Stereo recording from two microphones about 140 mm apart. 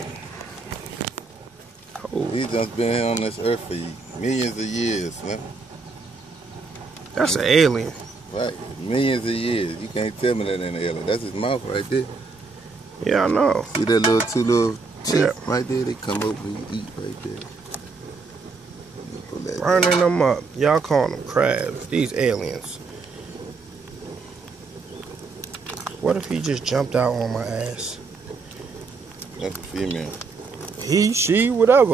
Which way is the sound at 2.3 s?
40° left (ahead or behind).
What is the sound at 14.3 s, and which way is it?
Speech, 20° left (ahead or behind).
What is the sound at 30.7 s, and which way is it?
Speech, 25° right (ahead or behind).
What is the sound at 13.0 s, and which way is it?
Speech, centre (ahead or behind).